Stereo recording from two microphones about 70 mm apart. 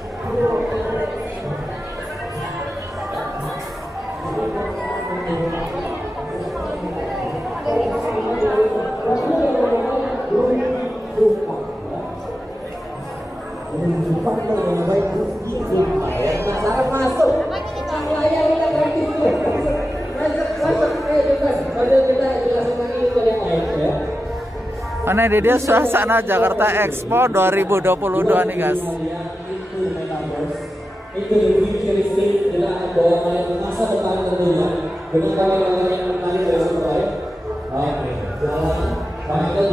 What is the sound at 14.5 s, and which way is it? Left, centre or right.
Speech, right.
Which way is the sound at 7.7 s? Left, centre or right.
Centre.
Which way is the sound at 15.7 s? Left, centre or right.
Right.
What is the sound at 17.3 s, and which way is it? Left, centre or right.
Chatter, centre.